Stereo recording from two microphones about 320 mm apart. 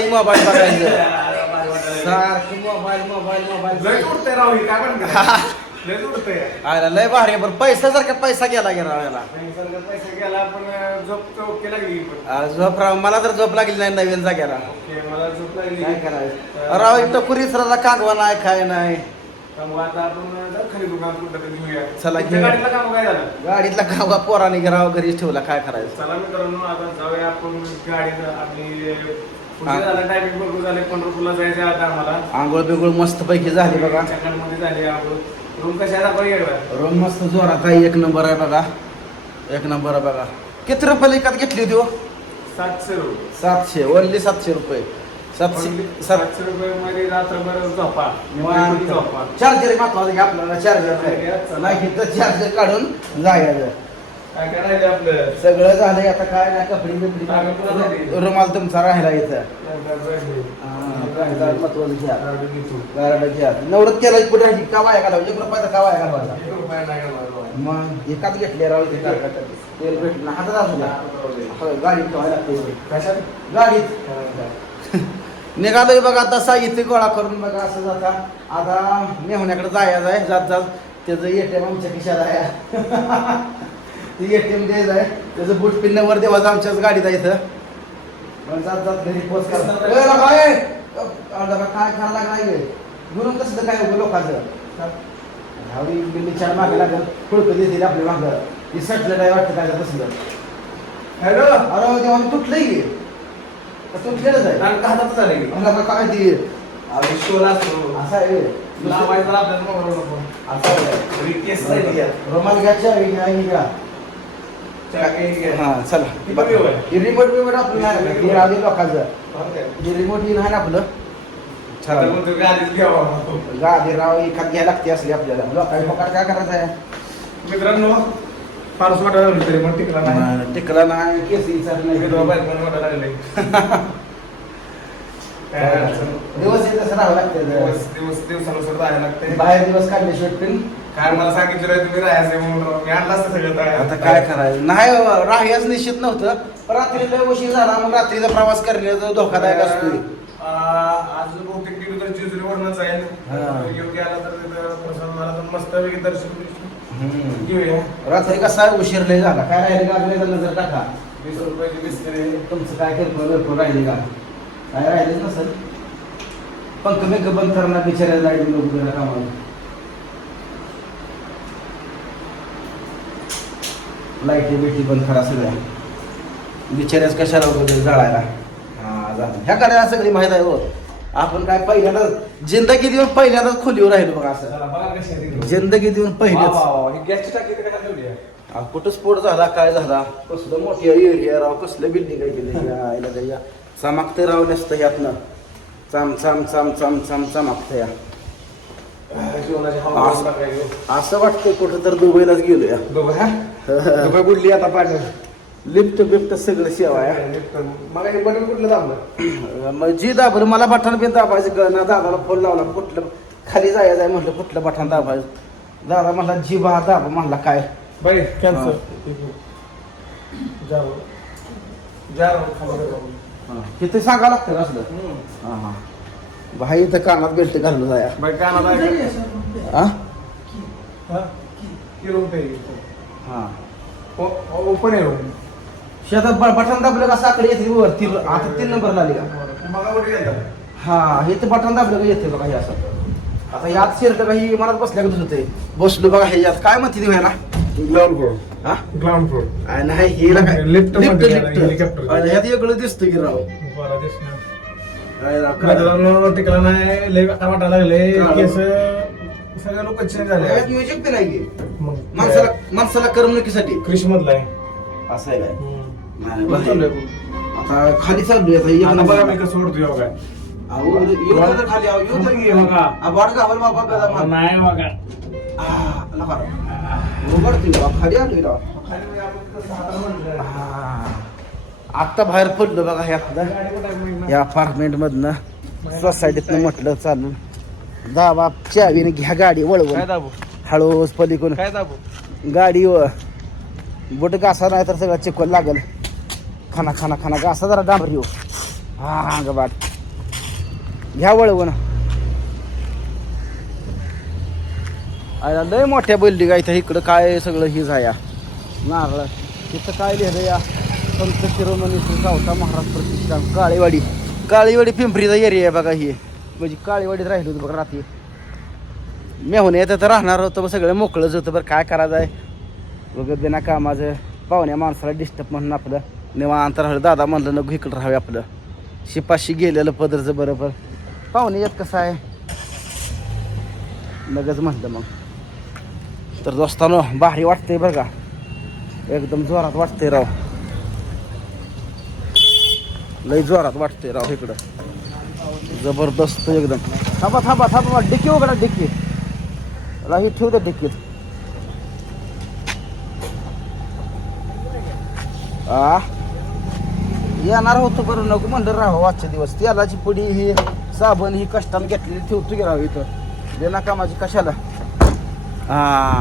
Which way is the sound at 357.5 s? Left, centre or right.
Centre.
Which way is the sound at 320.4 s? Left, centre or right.
Centre.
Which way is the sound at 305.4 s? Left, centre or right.
Centre.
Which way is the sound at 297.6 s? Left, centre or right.
Centre.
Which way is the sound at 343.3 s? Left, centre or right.
Centre.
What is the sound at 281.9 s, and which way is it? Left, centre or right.
A man's voice, centre.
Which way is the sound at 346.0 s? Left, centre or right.
Centre.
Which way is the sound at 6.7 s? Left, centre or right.
Centre.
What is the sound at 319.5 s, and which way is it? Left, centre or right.
Speech, centre.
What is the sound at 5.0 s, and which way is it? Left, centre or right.
A man's voice, centre.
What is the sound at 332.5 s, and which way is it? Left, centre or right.
Vehicle, left.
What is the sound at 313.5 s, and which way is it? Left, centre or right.
Speech, centre.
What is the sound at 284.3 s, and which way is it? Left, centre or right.
A man's voice, centre.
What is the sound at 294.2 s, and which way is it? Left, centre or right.
A man's voice, centre.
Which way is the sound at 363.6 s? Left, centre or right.
Centre.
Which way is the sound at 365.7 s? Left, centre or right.
Centre.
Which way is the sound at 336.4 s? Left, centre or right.
Centre.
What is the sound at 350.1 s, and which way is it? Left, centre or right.
Speech, centre.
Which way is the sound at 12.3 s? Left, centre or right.
Centre.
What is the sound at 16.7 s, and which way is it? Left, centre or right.
A man's voice, centre.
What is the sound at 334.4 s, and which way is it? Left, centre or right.
Speech, centre.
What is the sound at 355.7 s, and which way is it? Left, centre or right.
Speech, centre.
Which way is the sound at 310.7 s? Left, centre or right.
Right.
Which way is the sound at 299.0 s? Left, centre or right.
Centre.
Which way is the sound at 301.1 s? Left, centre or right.
Centre.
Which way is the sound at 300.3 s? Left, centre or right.
Left.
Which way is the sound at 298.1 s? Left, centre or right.
Centre.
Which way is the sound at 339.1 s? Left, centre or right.
Centre.